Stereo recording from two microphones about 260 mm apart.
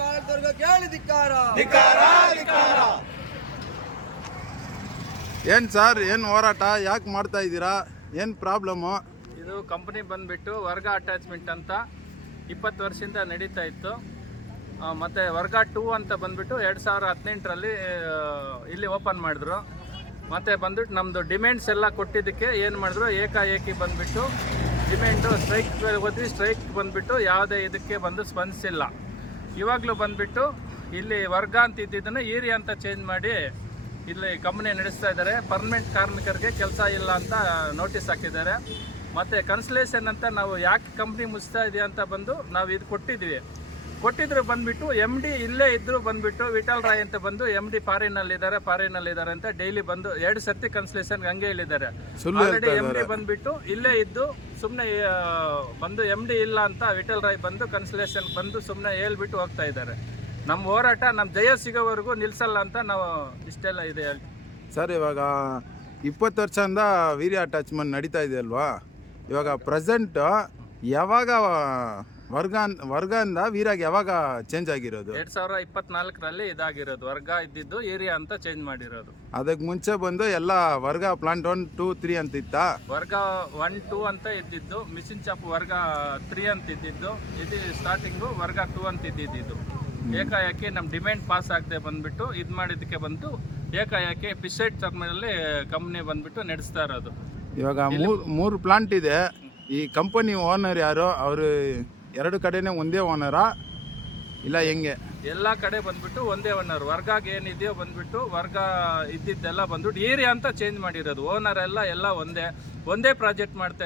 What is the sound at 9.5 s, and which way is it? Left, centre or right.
Speech, centre.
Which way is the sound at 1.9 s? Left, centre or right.
Right.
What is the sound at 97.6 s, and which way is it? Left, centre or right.
A man's voice, centre.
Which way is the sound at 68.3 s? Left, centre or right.
Centre.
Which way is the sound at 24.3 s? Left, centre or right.
Left.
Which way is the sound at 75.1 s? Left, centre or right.
Centre.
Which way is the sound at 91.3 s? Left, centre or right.
Centre.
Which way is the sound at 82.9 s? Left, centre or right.
Centre.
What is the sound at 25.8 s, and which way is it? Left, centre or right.
Speech, centre.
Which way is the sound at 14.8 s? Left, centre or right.
Centre.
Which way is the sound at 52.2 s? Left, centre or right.
Centre.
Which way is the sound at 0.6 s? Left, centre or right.
Right.